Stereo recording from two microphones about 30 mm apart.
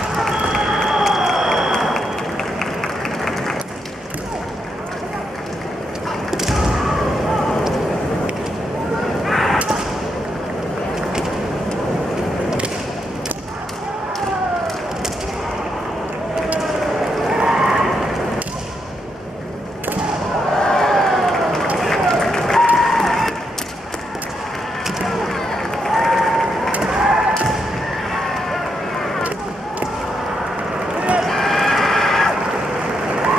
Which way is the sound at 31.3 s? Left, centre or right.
Centre.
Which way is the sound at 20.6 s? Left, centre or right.
Centre.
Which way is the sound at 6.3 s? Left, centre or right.
Centre.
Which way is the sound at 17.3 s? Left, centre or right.
Centre.